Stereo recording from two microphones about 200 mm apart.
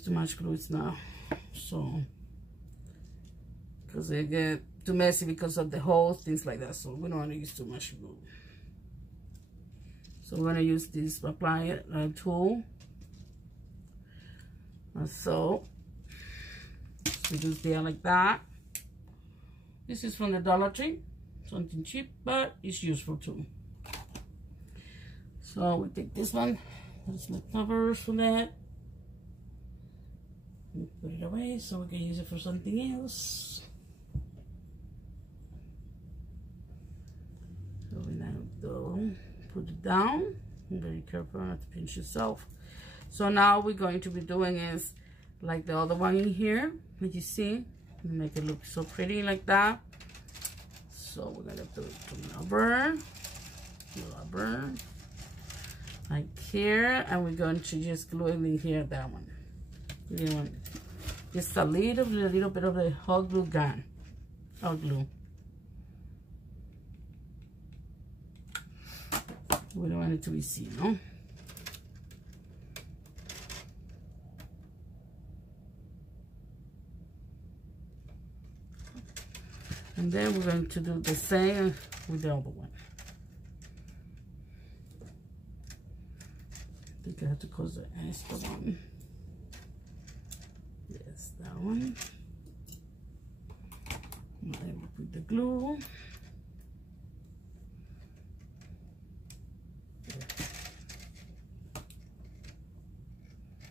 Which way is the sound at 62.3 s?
15° left (ahead or behind).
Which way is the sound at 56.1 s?
5° left (ahead or behind).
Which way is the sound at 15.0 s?
10° left (ahead or behind).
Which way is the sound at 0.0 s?
10° left (ahead or behind).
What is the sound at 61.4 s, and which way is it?
Speech, 10° left (ahead or behind).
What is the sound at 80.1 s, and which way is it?
Speech, 10° left (ahead or behind).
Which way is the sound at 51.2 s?
15° left (ahead or behind).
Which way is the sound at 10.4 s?
10° left (ahead or behind).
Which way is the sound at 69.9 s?
15° left (ahead or behind).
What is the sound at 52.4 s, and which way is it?
Speech, 5° left (ahead or behind).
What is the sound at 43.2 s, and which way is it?
Speech, 10° left (ahead or behind).